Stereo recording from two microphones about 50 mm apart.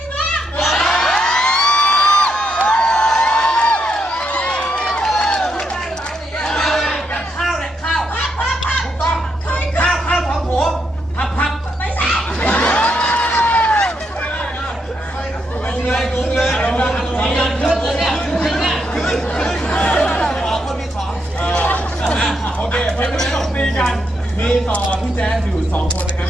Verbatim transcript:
มีต่อพี่แจ๊สอยู่สองคนนะครับ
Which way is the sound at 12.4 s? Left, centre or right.
Left.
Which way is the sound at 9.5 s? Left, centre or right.
Left.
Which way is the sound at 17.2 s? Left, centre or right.
Centre.